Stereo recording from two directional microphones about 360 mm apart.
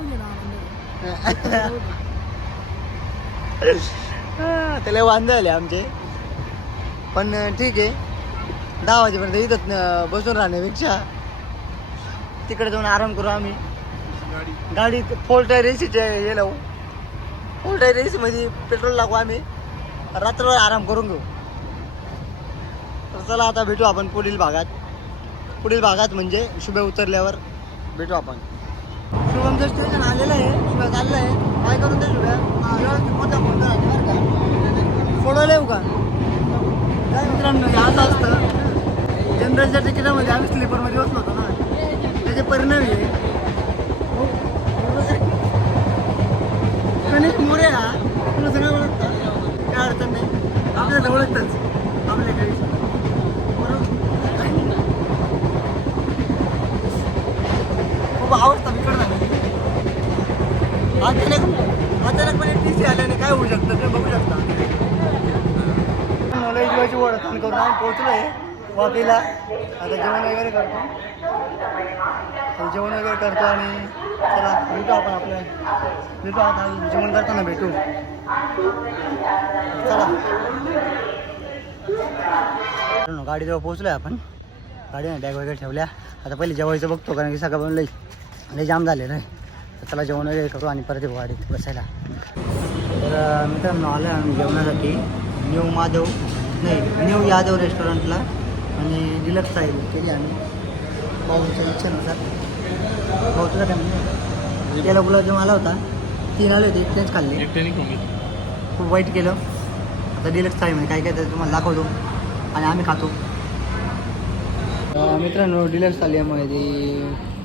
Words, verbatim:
त्याला वांदे आले आमचे, पण ठीक आहे. दहा वाजेपर्यंत इथं बसून राहण्यापेक्षा तिकडे जाऊन आराम करू आम्ही. गाडी फोर टायर एसीचे हे लावू, फोर टायर एसी मध्ये पेट्रोल लागू, आम्ही रात्रभर आराम करून घेऊ. तर चला आता भेटू आपण पुढील भागात. पुढील भागात म्हणजे शुभ्या उतरल्यावर भेटू आपण. शुभमचं स्टेशन आलेलं आहे, शुभ्या चाललं आहे. काय करून दे शुभ्या, मोठा फोन राहते बरं का, सोडवलं येऊ का मित्रांनो. असं असतं, जनरलच्या तिकिटामध्ये आम्ही स्लीपरमध्ये बसलो होतो ना, त्याचे परिणाम आहे. गणेश मोरे हा तुला सगळं ओळखतात, काय अडचण नाही, आपल्याला ओळखतच आपल्या घरी बरोबर. खूप अवस्था बिकट झाली. अचानक अचानकपणे टी सी आल्याने काय होऊ शकतं ते बघू शकता. मला जीवाची ओळखण करून आम्ही पोहोचलो आहे वापीला. आता जेवण वगैरे करतो, जेवण वगैरे करतो आणि चला भेटू आपण आपल्या भेटू आता जेवण करताना भेटू. चला गाडीजवळ पोहोचलो आहे आपण. गाडीने बॅग वगैरे ठेवल्या. आता पहिले जेवायचं बघतो, कारण की सकाळपासून लई लई जाम झालेलं आहे. तर चला जेवण वगैरे करू आणि परत येऊ गाडीत बसायला. तर मित्रांनो आलं आम्ही जेवणासाठी न्यू माधव नाही न्यू यादव रेस्टॉरंटला, आणि डिलक्स थाळी केली आम्ही पाऊसच्या इच्छेनुसार. भाऊ तुला काय म्हणजे त्याला गुलाबजाम आला होता, तीन आले होते, एकटेच खाल्ले, खूप वाईट केलं. आता डिलक्स थाळीमध्ये काय काय तर तुम्हाला दाखवतो आणि आम्ही खातो. मित्रांनो डिलक्स थाळीमुळे ती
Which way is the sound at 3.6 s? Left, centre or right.
Centre.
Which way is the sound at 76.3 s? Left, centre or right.
Centre.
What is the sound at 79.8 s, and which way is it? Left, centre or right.
Speech, centre.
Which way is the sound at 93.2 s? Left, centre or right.
Centre.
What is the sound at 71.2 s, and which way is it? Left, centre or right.
Speech, centre.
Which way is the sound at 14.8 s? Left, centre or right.
Centre.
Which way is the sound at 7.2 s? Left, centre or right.
Centre.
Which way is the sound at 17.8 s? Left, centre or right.
Centre.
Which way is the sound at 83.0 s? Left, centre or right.
Centre.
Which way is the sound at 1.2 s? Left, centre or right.
Centre.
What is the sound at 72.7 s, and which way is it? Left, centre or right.
Speech, centre.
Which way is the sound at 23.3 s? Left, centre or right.
Centre.